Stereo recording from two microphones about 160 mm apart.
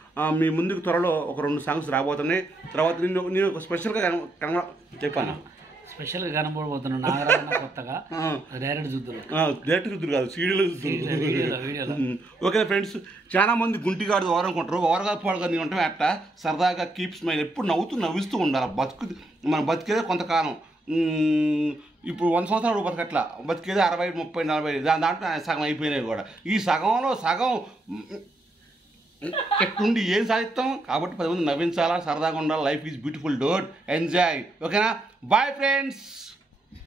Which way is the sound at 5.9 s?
15° right (ahead or behind).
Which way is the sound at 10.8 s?
20° right (ahead or behind).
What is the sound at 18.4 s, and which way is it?
Speech, centre (ahead or behind).